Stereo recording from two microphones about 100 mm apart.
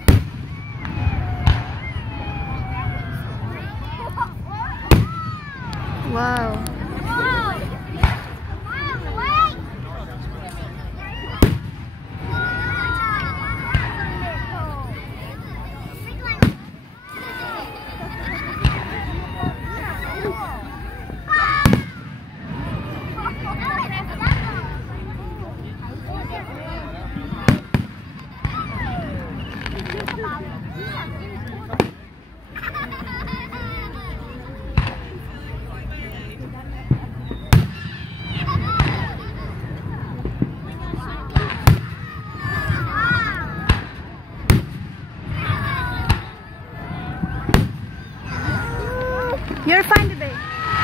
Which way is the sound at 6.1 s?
5° right (ahead or behind).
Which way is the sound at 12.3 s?
30° left (ahead or behind).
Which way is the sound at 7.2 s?
15° left (ahead or behind).